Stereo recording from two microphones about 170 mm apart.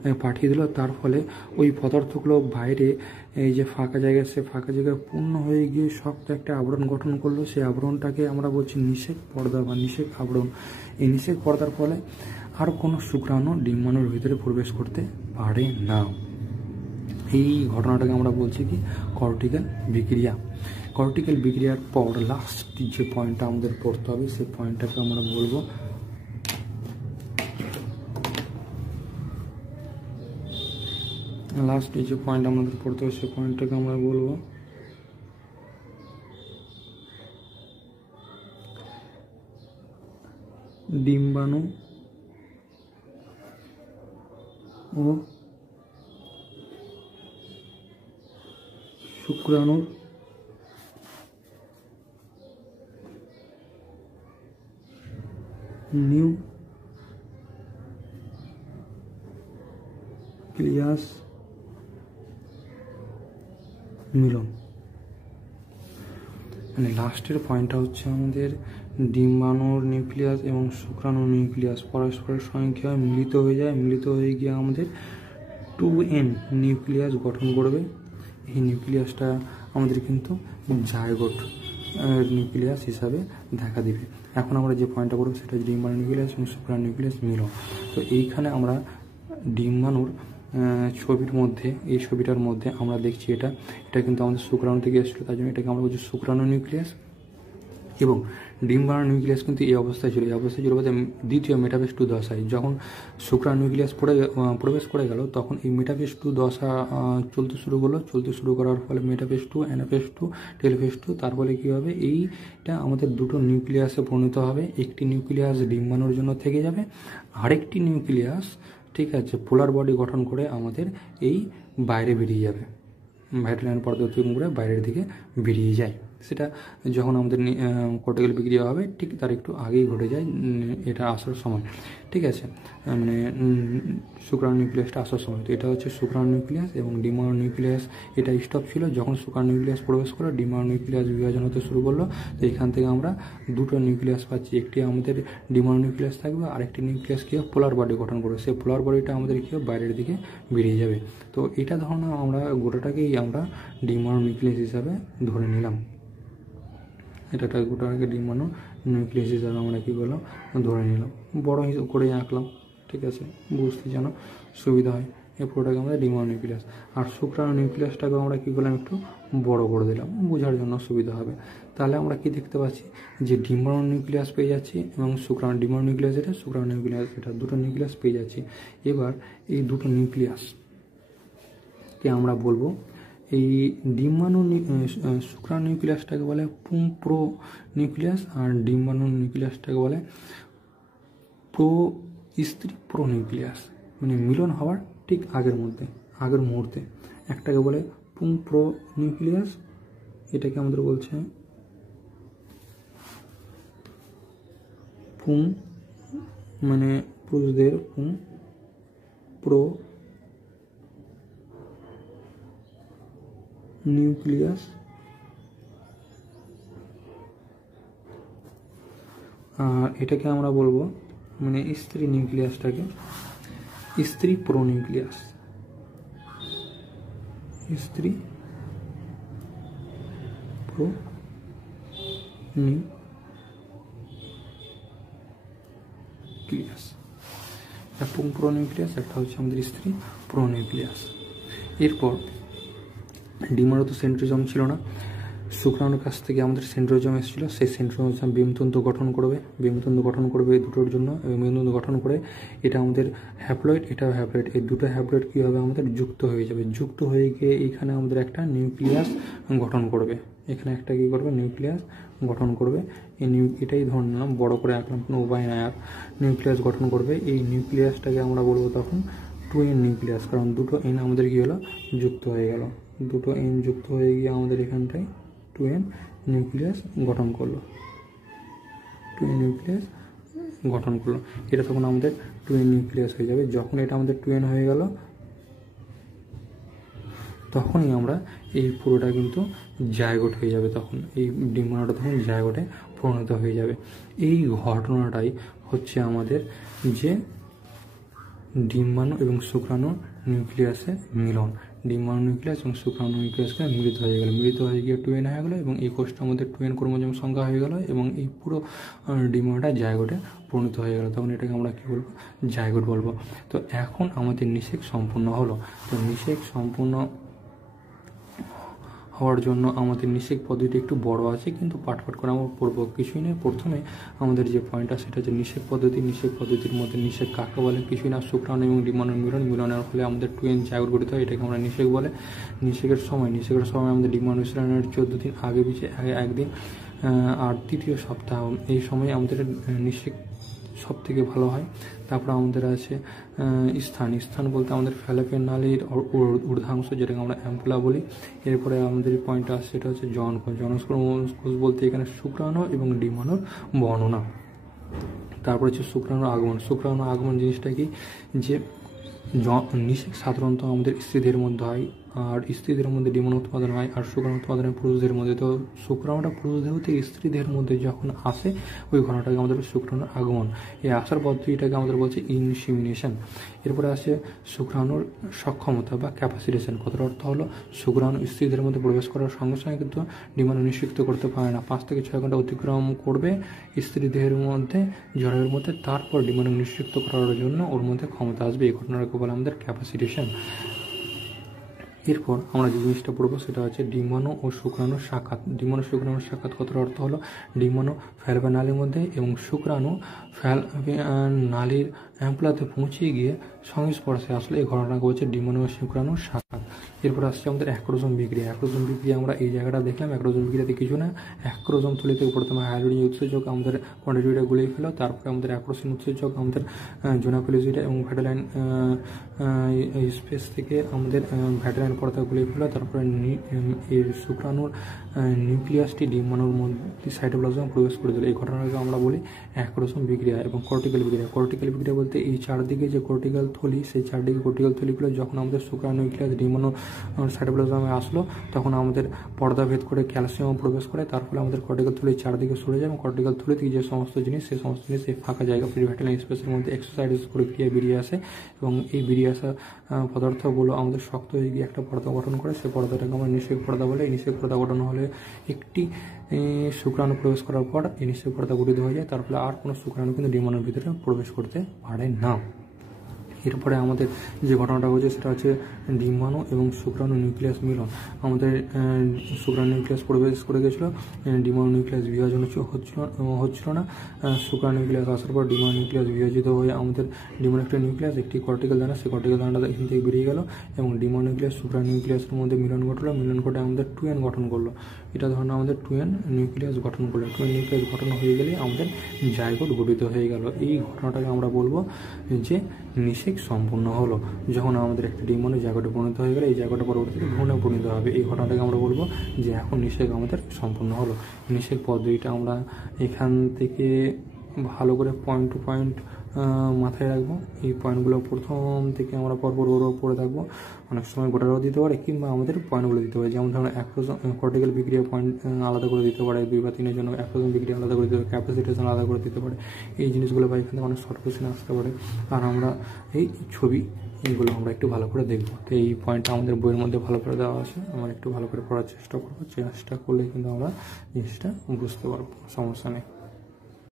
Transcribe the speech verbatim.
পাঠিয়ে দিল। তার ফলে ওই পদার্থগুলো বাইরে এই যে ফাঁকা জায়গা, সে ফাঁকা জায়গা পূর্ণ হয়ে গিয়ে শক্ত একটা আবরণ গঠন করলো। সেই আবরণটাকে আমরা বলছি নিষেক পর্দা বা নিষেক আবরণ। এই নিষেক পর্দার ফলে আর কোনো শুক্রাণু ডিম্বাণুর ভিতরে প্রবেশ করতে পারে না। এই ঘটনাটাকে আমরা বলছি কি কর্টিক্যাল বিক্রিয়া। কর্টিক্যাল বিক্রিয়ার পর লাস্ট যে পয়েন্টটা আমাদের পড়তে হবে, সেই পয়েন্টটাকে আমরা বলবো লাস্ট যে পয়েন্ট আমাদের পড়তে হবে সেই পয়েন্টটাকে আমরা বলবো ডিম্বাণু ও শুক্রাণুর নিউক্লিয়াস মিলন। মানে লাস্টের পয়েন্টটা হচ্ছে আমাদের ডিম্বাণুর নিউক্লিয়াস এবং শুক্রাণুর নিউক্লিয়াস পরস্পরের সংখ্যা মিলিত হয়ে যায়। মিলিত হয়ে গিয়ে আমাদের টু এন নিউক্লিয়াস গঠন করবে। এই নিউক্লিয়াসটা আমাদের কিন্তু জায়গোট নিউক্লিয়াস হিসাবে দেখা দেবে। এখন আমরা যে পয়েন্টটা করবো সেটা হচ্ছে ডিম্বাণু নিউক্লিয়াস এবং শুক্রাণু নিউক্লিয়াস মিলন। তো এইখানে আমরা ডিম্বাণুর ছবির মধ্যে, এই ছবিটার মধ্যে আমরা দেখছি এটা এটা কিন্তু আমাদের শুক্রাণু থেকে এসেছিলো, তার জন্য এটাকে আমরা বলছি শুক্রাণু নিউক্লিয়াস। এবং ডিম্বাণু নিউক্লিয়াস কিন্তু এই অবস্থায় ছিল, এই অবস্থায় ছিল বলতে দ্বিতীয় মেটাফেজ টু দশায় যখন শুক্রাণু নিউক্লিয়াস পড়ে প্রবেশ করে গেল, তখন এই মেটাফেজ টু দশা চলতে শুরু করলো। চলতে শুরু করার ফলে metaphase two, anaphase two, telophase two, তার ফলে কী হবে, এইটা আমাদের দুটো নিউক্লিয়াসে পরিণত হবে। একটি নিউক্লিয়াস ডিম্বাণুর জন্য থেকে যাবে, আরেকটি নিউক্লিয়াস ঠিক আছে পোলার বডি গঠন করে আমাদের এই বাইরে বেরিয়ে যাবে, ভাইটাল লাইন পর্দা অতিক্রম করে বাইরের দিকে বেরিয়ে যায়। সেটা যখন আমাদের কর্টিক্যাল বিক্রিয়া হবে ঠিক তার একটু আগেই ঘটে যায় এটা আসার সময়, ঠিক আছে, মানে শুক্রাণু নিউক্লিয়াসটা আসার সময়। তো এটা হচ্ছে শুক্রাণু নিউক্লিয়াস এবং ডিম্বাণু নিউক্লিয়াস এটা স্টপ ছিল। যখন শুক্রাণু নিউক্লিয়াস প্রবেশ করে ডিম্বাণু নিউক্লিয়াস বিভাজন হতে শুরু করলো। তো এখান থেকে আমরা দুটো নিউক্লিয়াস পাচ্ছি, একটি আমাদের ডিম্বাণু নিউক্লিয়াস থাকবে, আরেকটি নিউক্লিয়াস কী পোলার বডি গঠন করবে। সেই পোলার বডিটা আমাদের কী বাইরের দিকে বেরিয়ে যাবে। তো এটা ধরুন আমরা গোটাটাকেই আমরা ডিম্বাণু নিউক্লিয়াস হিসাবে ধরে নিলাম। এটা গোটাটাকে ডিম্বাণু নিউক্লিয়াস হিসাবে আমরা কী করলাম ধরে নিলাম, বড় করে আঁকলাম, ঠিক আছে, বুঝতে যেন সুবিধা হয়। এই পুরোটাকে আমরা ডিম্বাণু নিউক্লিয়াস। আর শুক্রাণু নিউক্লিয়াসটাকে আমরা কী করলাম একটু বড় করে দিলাম, বোঝার জন্য সুবিধা হবে। তাহলে আমরা কি দেখতে পাচ্ছি যে ডিম্বাণু নিউক্লিয়াস পেয়ে যাচ্ছি এবং শুক্রাণু ডিম্বাণু নিউক্লিয়াস এটা, শুক্রাণু নিউক্লিয়াস এটা, দুটো নিউক্লিয়াস পেয়ে যাচ্ছি। এবার এই দুটো নিউক্লিয়াসকে আমরা বলবো, এই ডিম্বাণু শুক্রাণু নিউক্লিয়াসটাকে বলে পুংপ্রো নিউক্লিয়াস আর ডিম্বাণু নিউক্লিয়াসটাকে বলে প্রো স্ত্রী প্রো নিউক্লিয়াস। মানে মিলন হওয়ার ঠিক আগের মধ্যে আগের মুহূর্তে একটাকে বলে পুংপ্রো নিউক্লিয়াস, এটাকে আমাদের বলছে পুং মানে পুরুষদের পুং প্রো নিউক্লিয়াস, আর এটাকে আমরা বলবো মানে স্ত্রী নিউক্লিয়াসটাকে স্ত্রী প্রো নিউক্লিয়াস, স্ত্রী প্রো নিউক্লিয়াস। একটা পুং প্রো নিউক্লিয়াস, একটা হচ্ছে আমাদের স্ত্রী প্রো নিউক্লিয়াস। এরপর ডিম্বাণু তো সেন্ট্রোজোম ছিল না, শুক্রাণুর কাছ থেকে আমাদের সেন্ট্রোজোম এসেছিলো। সেই সেন্ট্রোজোম বিমতন্তু গঠন করবে, বিমতন্তু গঠন করবে দুটোর জন্য, বিমতন্তু গঠন করে এটা আমাদের হ্যাপ্লয়েড, এটাও হ্যাপ্লয়েড, এই দুটো হ্যাপ্লয়েড কী হবে আমাদের যুক্ত হয়ে যাবে। যুক্ত হয়ে গিয়ে এইখানে আমাদের একটা নিউক্লিয়াস গঠন করবে, এখানে একটা কী করবে নিউক্লিয়াস গঠন করবে। এই নিউ এটাই ধরে নিলাম, বড়ো করে আঁকলাম, কোনো উপায় নাই আর। নিউক্লিয়াস গঠন করবে, এই নিউক্লিয়াসটাকে আমরা বলবো তখন টু এন নিউক্লিয়াস, কারণ দুটো এন আমাদের কী হলো যুক্ত হয়ে গেল, দুটো এন যুক্ত হয়ে গিয়ে আমাদের এখানটায় টু এন নিউক্লিয়াস গঠন করলো। টুইন নিউক্লিয়াস গঠন করলো। এটা তখন আমাদের টুইন নিউক্লিয়াস হয়ে যাবে। যখন এটা আমাদের টুইন হয়ে গেল তখনই আমরা এই পুরোটা কিন্তু জায়গোট হয়ে যাবে, তখন এই ডিম্বাণুটা তখন জায়গোটে পরিণত হয়ে যাবে। এই ঘটনাটাই হচ্ছে আমাদের যে ডিম্বাণু এবং শুক্রাণু নিউক্লিয়াসের মিলন। ডিম্বাণু নিউক্লিয়াস এবং শুক্রাণু নিউক্লিয়াসকে মিলিত হয়ে গেল, মিলিত হয়ে গিয়ে টুইন হয়ে গেলো এবং এই কোষটার মধ্যে টুইন ক্রোমোজোম সংখ্যা হয়ে গেল এবং এই পুরো ডিম্বাণুটা জায়গোটে পরিণত হয়ে গেল। তখন এটাকে আমরা কী বলবো? জায়গোট বলবো। তো এখন আমাদের নিষেক সম্পূর্ণ হলো। তো নিষেক সম্পূর্ণ হওয়ার জন্য আমাদের নিষেক পদ্ধতি একটু বড় আছে, কিন্তু পাট পাট করে আমরা পড়বো, কিছুই নেই। প্রথমে আমাদের যে পয়েন্টটা সেটা হচ্ছে নিষেক পদ্ধতি। নিষেক পদ্ধতির মধ্যে নিষেক কাকে বলে? কিছুই না, শুক্রাণু এবং ডিম্বাণুর মিলন, মিলনের ফলে আমাদের টুইন জায়গোট গঠিত হয়, এটাকে আমরা নিষেক বলে। নিষেকের সময় নিষেকের সময় আমাদের ডিম্বাণু বিসরণের চোদ্দ দিন আগে পিছিয়ে একদিন আর তৃতীয় সপ্তাহ, এই সময় আমাদের নিষেক সব থেকে ভালো হয়। তারপর আমাদের আছে স্থান। স্থান বলতে আমাদের ফ্যালোপিয়ান নালীর ঊর্ধ্বাংশ, যেটাকে আমরা অ্যাম্পুলা বলি। এরপরে আমাদের পয়েন্টটা আছে সেটা হচ্ছে জনকোষ। জনকোষ বলতে এখানে শুক্রাণু এবং ডিম্বাণুর বর্ণনা। তারপর হচ্ছে শুক্রাণুর আগমন। শুক্রাণুর আগমন জিনিসটা কি? যে নিষেক সাধারণত আমাদের স্ত্রীদের মধ্যে হয়, আর স্ত্রীদের মধ্যে ডিম্বাণু উৎপাদন হয়, আর শুক্রাণু উৎপাদন হয় পুরুষদের মধ্যে। তো শুক্রাণুটা পুরুষ দেহ থেকে স্ত্রীদের মধ্যে যখন আসে ওই ঘটনাটাকে আমাদের শুক্রাণুর আগমন। এই আসার পদ্ধতিটাকে আমাদের বলছে ইনসিমিনেশন। এরপরে আসে শুক্রাণুর সক্ষমতা বা ক্যাপাসিটেশন। কথার অর্থ হলো শুক্রাণু স্ত্রীদের মধ্যে প্রবেশ করার সঙ্গে সঙ্গে কিন্তু ডিম্বাণু নিষিক্ত করতে পারে না, পাঁচ থেকে ছয় ঘন্টা অতিক্রম করবে স্ত্রী দেহের মধ্যে জরায়ুর মধ্যে, তারপর ডিম্বাণু নিষিক্ত করার জন্য ওর মধ্যে ক্ষমতা আসবে। এই ঘটনাটাকে বলে আমাদের ক্যাপাসিটেশন। এরপর আমরা যে জিনিসটা পড়বো সেটা হচ্ছে ডিম্বাণু ও শুক্রাণুর সাক্ষাৎ। ডিম্বাণু শুক্রাণুর সাক্ষাৎ কথার অর্থ হলো ডিম্বাণু ফ্যালোপিয়ান নালীর মধ্যে এবং শুক্রাণু ফ্যালোপিয়ান নালীর অ্যাম্পুলাতে পৌঁছে গিয়ে সংস্পর্শে আসলে এই ঘটনাকে হচ্ছে ডিম্বাণু ও শুক্রাণুর সাক্ষাৎ। এরপর আসছে আমাদের অ্যাক্রোজোম বিক্রিয়া। অ্যাক্রোজোম বিক্রিয়া আমরা এই জায়গাটা দেখলাম। অ্যাক্রোজোম বিক্রিয়াতে কিছু না, অ্যাক্রোজোম থলি থেকে প্রথমে হাইড্রোজেন উৎসেচক আমাদের কন্ড্রোজোইডা গুলিয়ে ফেলো, তারপরে আমাদের অ্যাক্রোসিন উৎসেচক আমাদের জোনাকোলিজোইডা এবং ভ্যাটেলাইন স্পেস থেকে আমাদের ভ্যাটেলাইন পর্দা গুলিয়ে ফেলো, তারপরে এই শুক্রাণুর নিউক্লিয়াসটি ডিম্বাণুর মধ্যে সাইটোপ্লাজমে প্রবেশ করে দিল। এই ঘটনাকে আমরা বলি অ্যাক্রোজোম বিক্রিয়া। এবং কর্টিক্যাল বিক্রিয়া। কর্টিক্যাল বিক্রিয়া বলতে এই চারদিকে যে কর্টিক্যাল থলি, সেই চারদিকে কর্টিক্যাল থলিগুলো যখন আমাদের শুক্রাণু নিউক্লিয়াস ডিম্বাণু সাইটোপ্লাজমে আসলো তখন আমাদের পর্দা ভেদ করে ক্যালসিয়াম প্রবেশ করে, তার ফলে আমাদের কর্টিক্যাল থলি চারদিকে সরে যায় এবং কর্টিক্যাল থলি থেকে যে সমস্ত জিনিস সেই সমস্ত জিনিস এই ফাঁকা জায়গা ভ্যাটেলাইন স্পেসের মধ্যে এক্সারসাইটিস প্রক্রিয়া বেরিয়ে আসে এবং এই বেরিয়ে আসা পদার্থগুলো আমাদের শক্ত হয়ে গিয়ে একটা পর্দা গঠন করে। সেই পর্দাটাকে আমরা নিষেক পর্দা বলে। এই নিষেক পর্দা গঠন হলে একটি শুক্রাণু প্রবেশ করার পর এই নিষেক পর্দা গঠিত হয়ে যায়, তার ফলে আর কোনো শুক্রাণু কিন্তু ডিম্বাণুর ভিতরে প্রবেশ করতে পারে না। এরপরে আমাদের যে ঘটনাটা হচ্ছে সেটা হচ্ছে ডিম্বাণু এবং শুক্রাণু নিউক্লিয়াস মিলন। আমাদের শুক্রাণু নিউক্লিয়াস প্রবেশ করে গেছিলো, ডিম্বাণু নিউক্লিয়াস বিভাজন হচ্ছিল হচ্ছিল না শুক্রাণু নিউক্লিয়াস আসার পর ডিম্বাণু নিউক্লিয়াস বিভাজিত হয়ে আমাদের ডিম্বাণু একটা নিউক্লিয়াস একটি কর্টিক্যাল দানা, সেই কর্টিক্যাল দানাটা এখান থেকে বেরিয়ে গেল এবং ডিম্বাণু নিউক্লিয়াস শুক্রাণু নিউক্লিয়াসের মধ্যে মিলন ঘটলো। মিলন ঘটে আমাদের টুয়েন গঠন করলো। এটা ধরুন আমাদের টুয়েন নিউক্লিয়াস গঠন করলো। টুয়েন নিউক্লিয়াস গঠন হয়ে গেলে আমাদের জাইগোট গঠিত হয়ে গেল। এই ঘটনাটাকে আমরা বলবো যে নিষেক সম্পূর্ণ হলো। যখন আমাদের একটা ডিম্বাণু জায়গাটা পরিণত হয়ে গেলে এই জায়গাটা পরবর্তীতে ভ্রূণে পরিণত হবে। এই ঘটনাটাকে আমরা বলবো যে এখন নিষেক আমাদের সম্পূর্ণ হলো। নিষেক পদ্ধতিটা আমরা এখান থেকে ভালো করে পয়েন্ট টু পয়েন্ট মাথায় রাখবো। এই পয়েন্টগুলো প্রথম থেকে আমরা পরপর পড়ে থাকবো। অনেক সময় গোটাটাও দিতে পারে কিংবা আমাদের পয়েন্টগুলো দিতে পারে। যেমন ধরুন অ্যাক্রোজোম কর্টিক্যাল বিক্রিয়া পয়েন্ট আলাদা করে দিতে পারে, দুই বা তিনের জন্য অ্যাক্রোজোম বিক্রিয়া আলাদা করে দিতে পারে, ক্যাপাসিটেশন আলাদা করে দিতে পারে। এই জিনিসগুলো বা এখান থেকে অনেক শর্ট কোশ্চেন আসতে পারে। আর আমরা এই ছবি এইগুলো আমরা একটু ভালো করে দেখবো। তো এই পয়েন্টটা আমাদের বইয়ের মধ্যে ভালো করে দেওয়া আছে, আমরা একটু ভালো করে পড়ার চেষ্টা করবো। চেষ্টা করলে কিন্তু আমরা জিনিসটা বুঝতে পারবো, সমস্যা নেই।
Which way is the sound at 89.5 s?
10° right (ahead or behind).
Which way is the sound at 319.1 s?
10° right (ahead or behind).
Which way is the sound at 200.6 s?
10° left (ahead or behind).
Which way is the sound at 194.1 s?
Centre (ahead or behind).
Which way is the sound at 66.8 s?
10° right (ahead or behind).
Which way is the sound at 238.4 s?
Centre (ahead or behind).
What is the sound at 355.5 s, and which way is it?
Speech, 10° right (ahead or behind).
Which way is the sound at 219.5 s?
10° left (ahead or behind).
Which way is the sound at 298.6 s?
10° right (ahead or behind).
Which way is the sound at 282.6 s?
15° left (ahead or behind).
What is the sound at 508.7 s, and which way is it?
A man's voice, 15° right (ahead or behind).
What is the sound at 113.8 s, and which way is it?
Speech, 5° right (ahead or behind).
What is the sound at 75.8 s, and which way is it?
Speech, 5° left (ahead or behind).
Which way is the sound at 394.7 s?
5° right (ahead or behind).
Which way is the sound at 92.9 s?
5° right (ahead or behind).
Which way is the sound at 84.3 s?
15° right (ahead or behind).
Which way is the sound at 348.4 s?
10° right (ahead or behind).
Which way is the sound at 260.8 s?
15° left (ahead or behind).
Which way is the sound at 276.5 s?
15° left (ahead or behind).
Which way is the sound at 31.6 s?
5° right (ahead or behind).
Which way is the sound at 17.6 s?
10° right (ahead or behind).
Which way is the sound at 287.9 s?
Centre (ahead or behind).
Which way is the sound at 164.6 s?
Centre (ahead or behind).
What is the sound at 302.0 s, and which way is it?
Speech, centre (ahead or behind).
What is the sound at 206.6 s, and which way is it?
Speech, 20° left (ahead or behind).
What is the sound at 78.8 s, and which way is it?
Speech, 10° right (ahead or behind).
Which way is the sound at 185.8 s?
Centre (ahead or behind).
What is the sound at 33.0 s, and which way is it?
Speech, 10° left (ahead or behind).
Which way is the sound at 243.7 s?
Centre (ahead or behind).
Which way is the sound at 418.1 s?
10° right (ahead or behind).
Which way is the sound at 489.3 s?
10° right (ahead or behind).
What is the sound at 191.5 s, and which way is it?
Speech, centre (ahead or behind).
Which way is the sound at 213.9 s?
20° left (ahead or behind).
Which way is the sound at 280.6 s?
Centre (ahead or behind).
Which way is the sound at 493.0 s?
10° right (ahead or behind).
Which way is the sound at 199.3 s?
15° left (ahead or behind).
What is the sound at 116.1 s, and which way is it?
Speech, 10° right (ahead or behind).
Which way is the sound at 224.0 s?
10° left (ahead or behind).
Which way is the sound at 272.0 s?
20° left (ahead or behind).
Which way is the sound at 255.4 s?
15° left (ahead or behind).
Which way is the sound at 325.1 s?
5° right (ahead or behind).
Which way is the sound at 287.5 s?
15° left (ahead or behind).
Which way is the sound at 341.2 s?
5° right (ahead or behind).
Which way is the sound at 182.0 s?
10° left (ahead or behind).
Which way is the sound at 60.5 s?
15° left (ahead or behind).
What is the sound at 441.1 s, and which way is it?
Speech, 10° right (ahead or behind).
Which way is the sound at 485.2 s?
Centre (ahead or behind).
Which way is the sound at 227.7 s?
10° left (ahead or behind).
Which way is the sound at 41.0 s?
10° left (ahead or behind).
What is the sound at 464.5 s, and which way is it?
Speech, 20° right (ahead or behind).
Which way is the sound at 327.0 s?
5° right (ahead or behind).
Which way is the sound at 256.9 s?
15° left (ahead or behind).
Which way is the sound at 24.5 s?
5° right (ahead or behind).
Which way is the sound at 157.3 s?
5° left (ahead or behind).